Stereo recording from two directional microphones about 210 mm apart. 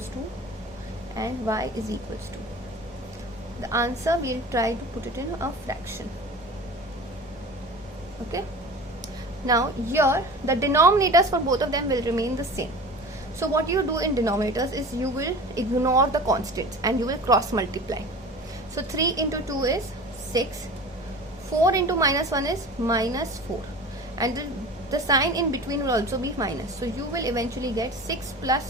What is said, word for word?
to and y is equals to. The answer we'll try to put it in a fraction. Okay. Now here the denominators for both of them will remain the same. So what you do in denominators is you will ignore the constants and you will cross multiply. So three into two is six, four into minus one is minus four, and the, the sign in between will also be minus. So you will eventually get six plus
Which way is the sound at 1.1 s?
15° right (ahead or behind).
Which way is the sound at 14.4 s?
15° right (ahead or behind).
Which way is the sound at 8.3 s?
15° right (ahead or behind).